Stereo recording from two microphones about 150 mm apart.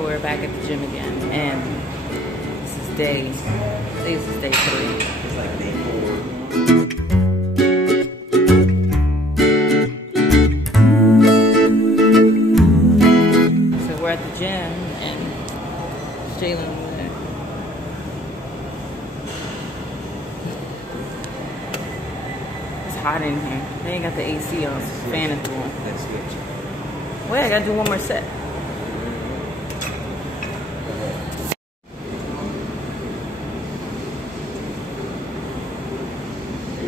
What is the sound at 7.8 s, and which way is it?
Music, centre (ahead or behind).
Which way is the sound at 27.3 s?
15° left (ahead or behind).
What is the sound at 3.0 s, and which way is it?
Speech, 20° left (ahead or behind).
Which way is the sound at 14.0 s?
15° left (ahead or behind).